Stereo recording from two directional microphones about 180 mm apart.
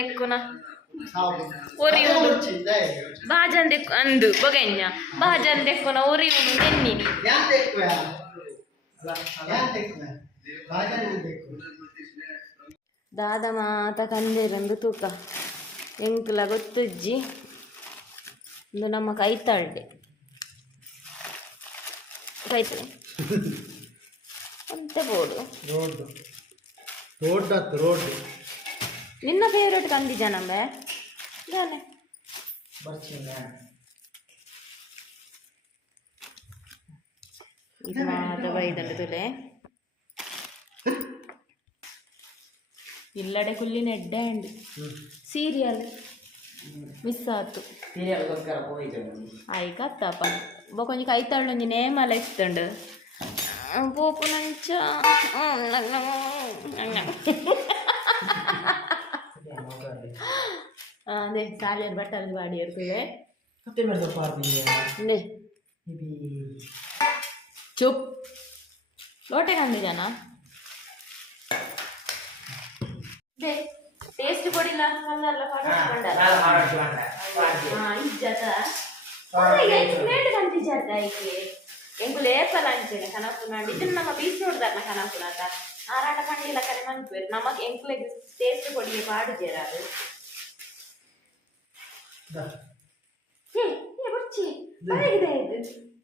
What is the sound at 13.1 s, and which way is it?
Speech, 15° left (ahead or behind).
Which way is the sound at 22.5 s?
25° left (ahead or behind).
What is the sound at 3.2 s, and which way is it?
Speech, 15° right (ahead or behind).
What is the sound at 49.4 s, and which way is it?
Speech, 30° left (ahead or behind).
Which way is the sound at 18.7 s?
25° left (ahead or behind).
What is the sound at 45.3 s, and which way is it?
Music, 40° left (ahead or behind).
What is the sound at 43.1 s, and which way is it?
Music, 35° left (ahead or behind).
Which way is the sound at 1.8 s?
15° right (ahead or behind).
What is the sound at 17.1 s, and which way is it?
Mechanisms, 30° left (ahead or behind).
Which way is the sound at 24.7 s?
15° left (ahead or behind).